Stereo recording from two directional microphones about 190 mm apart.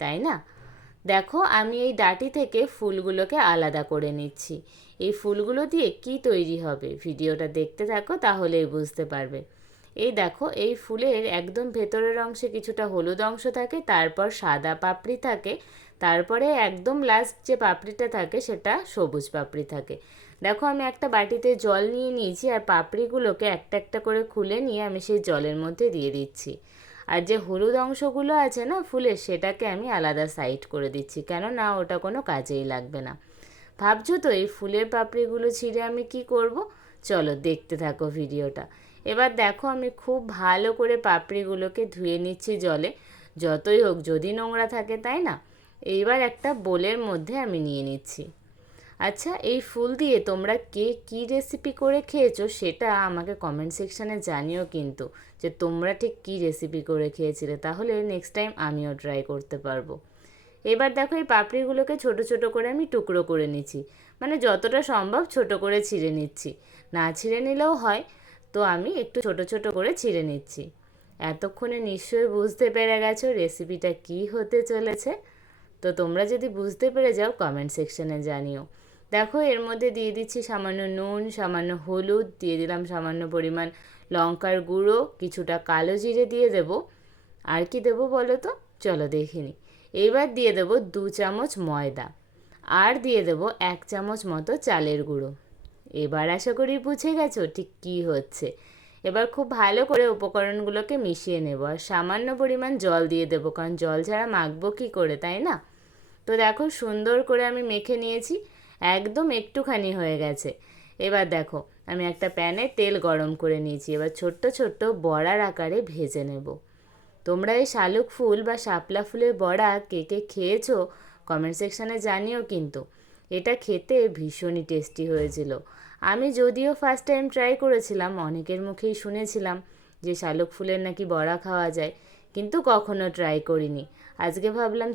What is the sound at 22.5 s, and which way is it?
A woman's voice, 20° right (ahead or behind).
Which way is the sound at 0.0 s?
20° right (ahead or behind).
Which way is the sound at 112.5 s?
15° right (ahead or behind).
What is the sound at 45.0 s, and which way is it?
A woman's voice, 15° right (ahead or behind).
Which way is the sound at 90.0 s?
15° right (ahead or behind).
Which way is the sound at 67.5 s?
15° right (ahead or behind).